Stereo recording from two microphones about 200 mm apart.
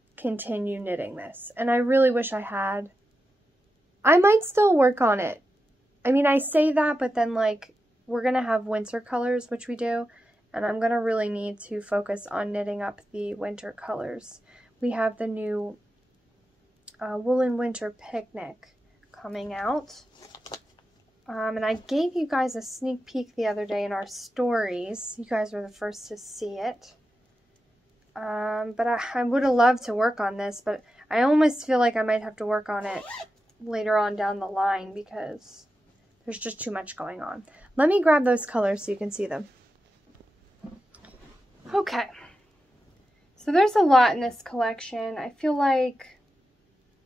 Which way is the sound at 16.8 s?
5° right (ahead or behind).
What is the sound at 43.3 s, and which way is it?
Speech, 5° left (ahead or behind).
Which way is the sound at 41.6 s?
Centre (ahead or behind).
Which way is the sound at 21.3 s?
Centre (ahead or behind).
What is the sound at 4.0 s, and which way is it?
A woman's voice, 10° right (ahead or behind).